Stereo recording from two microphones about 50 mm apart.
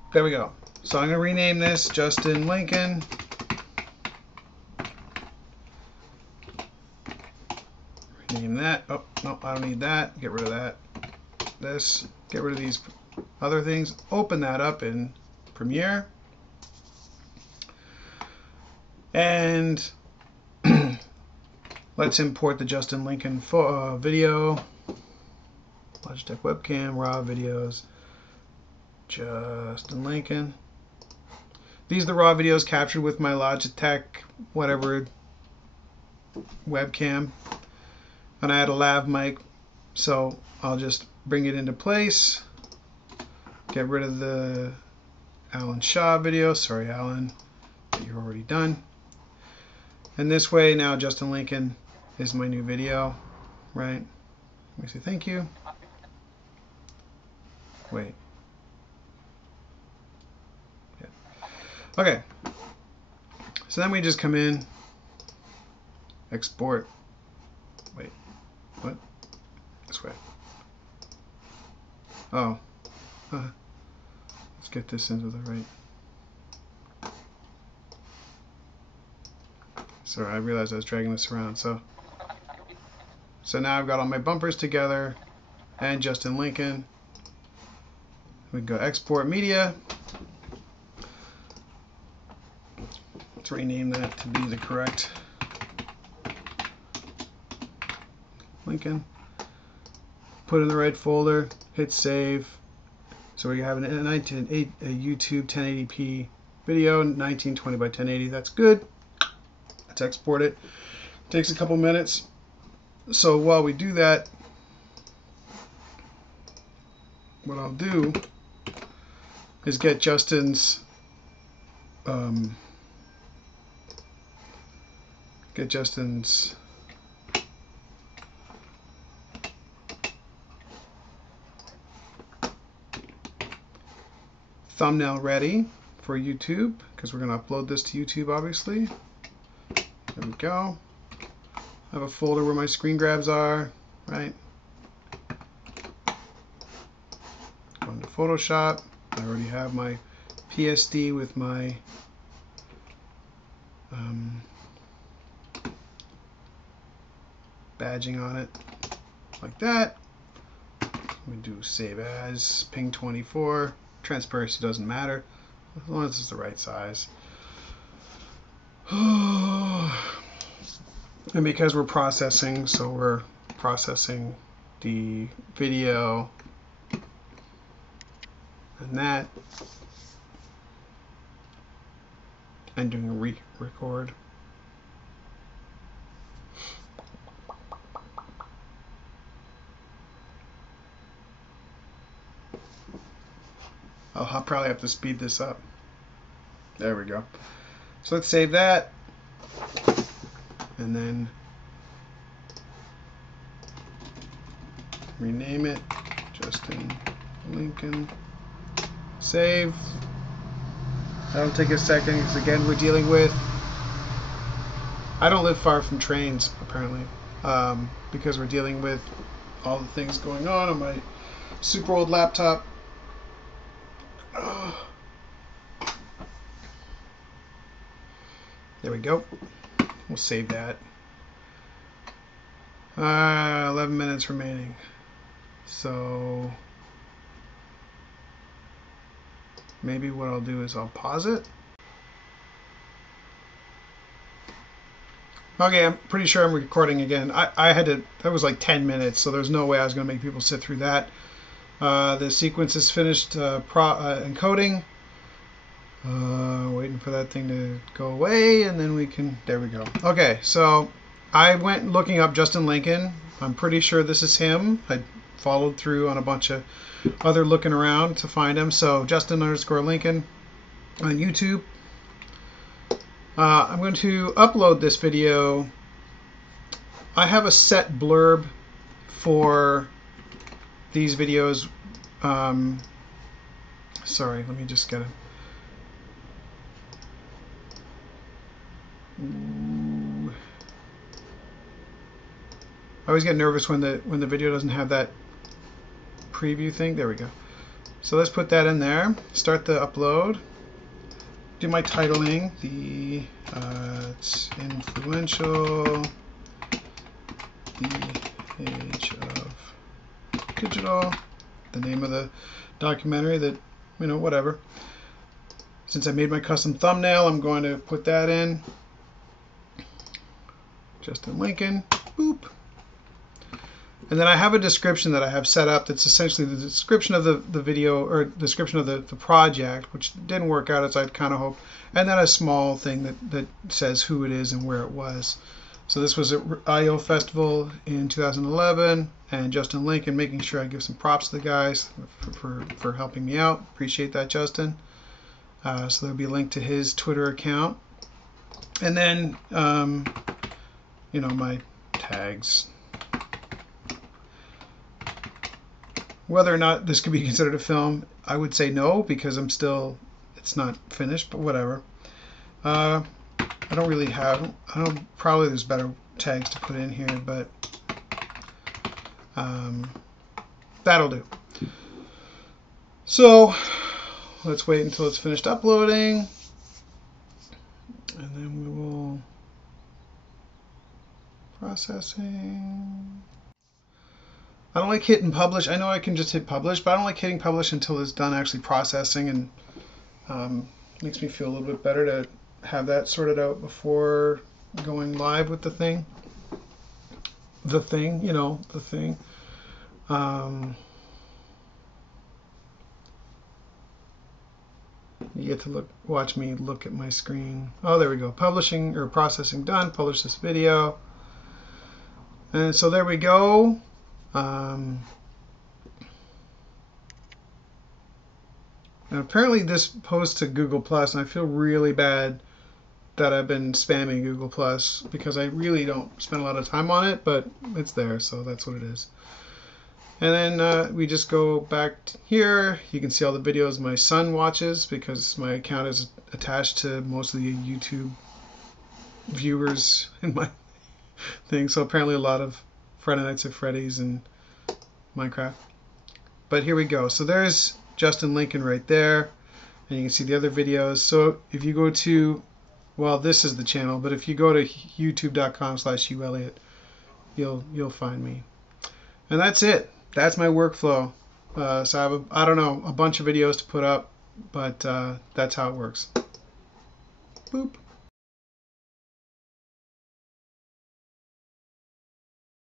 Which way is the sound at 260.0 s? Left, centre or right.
Centre.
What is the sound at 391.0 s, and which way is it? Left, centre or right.
Speech, right.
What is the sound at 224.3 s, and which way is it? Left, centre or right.
A man's voice, right.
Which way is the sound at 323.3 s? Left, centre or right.
Right.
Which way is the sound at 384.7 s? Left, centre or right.
Right.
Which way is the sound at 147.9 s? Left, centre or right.
Right.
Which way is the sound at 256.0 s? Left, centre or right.
Right.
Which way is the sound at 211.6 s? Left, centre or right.
Right.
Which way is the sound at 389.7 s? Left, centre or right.
Right.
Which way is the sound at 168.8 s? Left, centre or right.
Right.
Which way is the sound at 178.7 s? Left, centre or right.
Right.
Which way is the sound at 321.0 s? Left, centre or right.
Right.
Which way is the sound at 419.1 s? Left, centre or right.
Right.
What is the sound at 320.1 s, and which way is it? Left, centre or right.
Clicking, right.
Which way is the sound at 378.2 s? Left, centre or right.
Right.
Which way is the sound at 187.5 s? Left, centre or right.
Right.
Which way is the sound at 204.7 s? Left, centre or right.
Right.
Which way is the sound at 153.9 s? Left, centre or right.
Right.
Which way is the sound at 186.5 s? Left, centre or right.
Right.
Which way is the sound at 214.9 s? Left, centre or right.
Right.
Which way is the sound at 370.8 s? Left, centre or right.
Right.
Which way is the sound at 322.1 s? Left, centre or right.
Right.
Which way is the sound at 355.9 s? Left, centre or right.
Right.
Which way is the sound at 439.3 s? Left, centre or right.
Right.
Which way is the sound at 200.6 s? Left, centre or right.
Right.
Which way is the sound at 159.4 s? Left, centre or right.
Right.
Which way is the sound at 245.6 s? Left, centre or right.
Right.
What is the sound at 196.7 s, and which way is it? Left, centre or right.
Speech, right.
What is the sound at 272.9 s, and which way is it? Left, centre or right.
Speech, right.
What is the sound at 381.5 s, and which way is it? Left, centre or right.
Speech, right.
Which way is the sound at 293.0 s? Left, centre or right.
Right.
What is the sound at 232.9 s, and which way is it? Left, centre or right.
A man's voice, right.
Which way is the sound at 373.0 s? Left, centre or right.
Right.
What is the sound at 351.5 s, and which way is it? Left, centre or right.
Computer keyboard, centre.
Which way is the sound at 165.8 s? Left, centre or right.
Right.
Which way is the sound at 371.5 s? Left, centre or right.
Right.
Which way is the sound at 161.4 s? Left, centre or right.
Right.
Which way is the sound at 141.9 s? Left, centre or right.
Right.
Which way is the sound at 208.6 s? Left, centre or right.
Right.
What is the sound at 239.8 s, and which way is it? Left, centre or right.
Speech, right.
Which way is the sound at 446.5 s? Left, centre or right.
Right.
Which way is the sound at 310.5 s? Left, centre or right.
Right.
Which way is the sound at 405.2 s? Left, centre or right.
Right.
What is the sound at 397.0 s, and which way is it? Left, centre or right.
Speech, right.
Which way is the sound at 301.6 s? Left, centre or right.
Right.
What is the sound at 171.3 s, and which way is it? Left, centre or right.
Speech, right.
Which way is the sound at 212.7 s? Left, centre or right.
Right.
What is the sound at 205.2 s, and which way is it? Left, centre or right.
Speech, centre.